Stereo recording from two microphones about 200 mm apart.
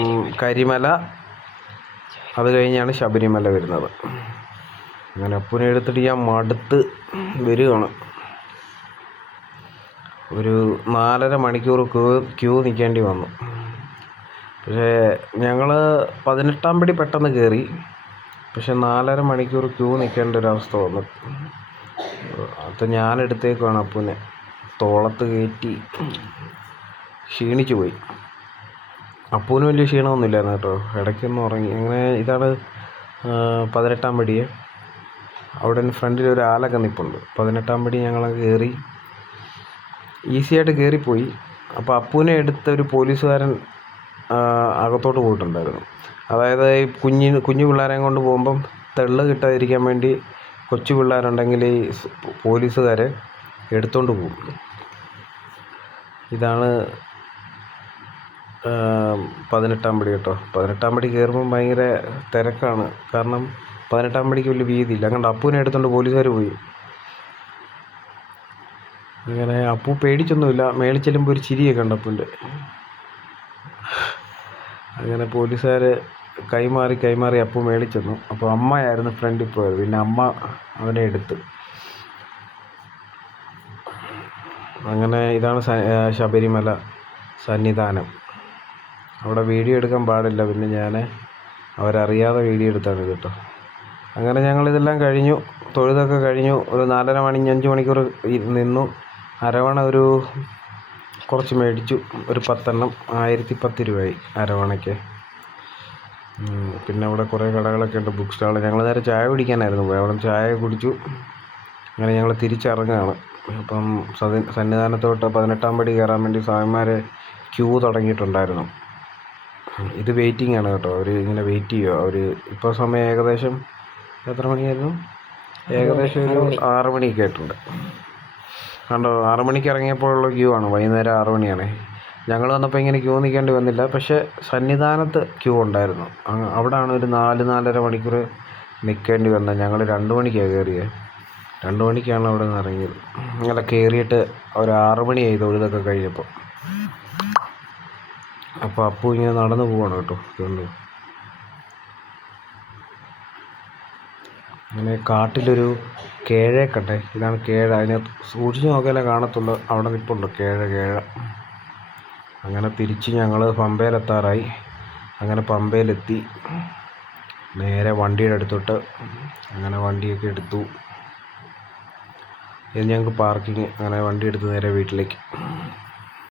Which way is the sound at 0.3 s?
5° left (ahead or behind).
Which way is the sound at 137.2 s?
5° left (ahead or behind).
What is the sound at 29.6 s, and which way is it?
Speech, 5° left (ahead or behind).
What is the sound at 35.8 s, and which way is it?
Speech, 10° left (ahead or behind).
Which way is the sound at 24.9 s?
25° left (ahead or behind).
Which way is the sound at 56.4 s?
5° left (ahead or behind).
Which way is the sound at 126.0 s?
20° left (ahead or behind).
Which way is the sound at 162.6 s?
5° left (ahead or behind).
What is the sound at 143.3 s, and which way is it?
Speech, 5° left (ahead or behind).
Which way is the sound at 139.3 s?
20° left (ahead or behind).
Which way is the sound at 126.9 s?
5° left (ahead or behind).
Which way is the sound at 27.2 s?
5° left (ahead or behind).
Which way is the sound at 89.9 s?
20° left (ahead or behind).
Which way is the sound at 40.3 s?
10° left (ahead or behind).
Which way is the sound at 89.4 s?
5° left (ahead or behind).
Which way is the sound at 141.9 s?
5° left (ahead or behind).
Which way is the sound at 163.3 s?
20° left (ahead or behind).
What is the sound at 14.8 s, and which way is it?
Speech, 5° left (ahead or behind).